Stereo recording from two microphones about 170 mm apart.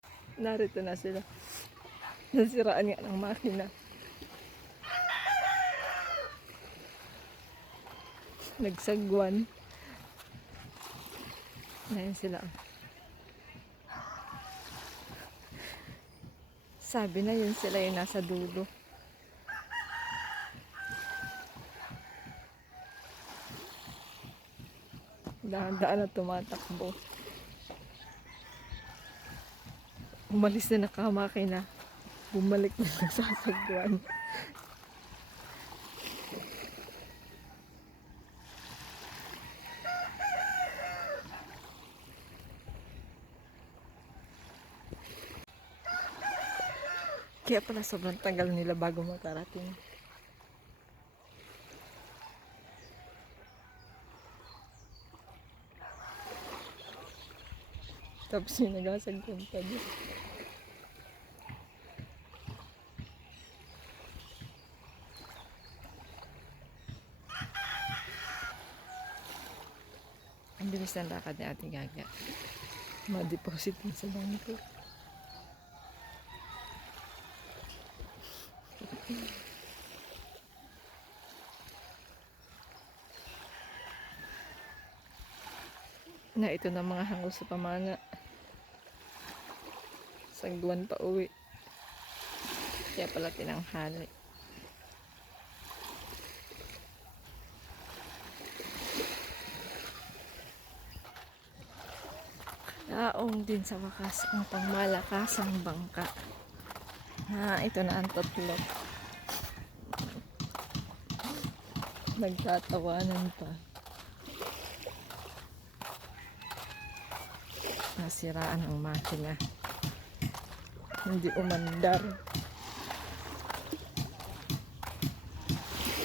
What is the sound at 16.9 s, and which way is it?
Speech, 15° right (ahead or behind).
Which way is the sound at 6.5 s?
65° right (ahead or behind).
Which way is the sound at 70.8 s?
Centre (ahead or behind).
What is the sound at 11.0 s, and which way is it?
Boat, 50° right (ahead or behind).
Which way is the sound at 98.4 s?
65° right (ahead or behind).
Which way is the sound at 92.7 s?
60° right (ahead or behind).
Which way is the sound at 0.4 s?
10° right (ahead or behind).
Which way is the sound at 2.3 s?
5° right (ahead or behind).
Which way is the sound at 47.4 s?
15° right (ahead or behind).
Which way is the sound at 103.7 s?
10° right (ahead or behind).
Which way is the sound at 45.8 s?
50° left (ahead or behind).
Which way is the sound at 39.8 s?
60° left (ahead or behind).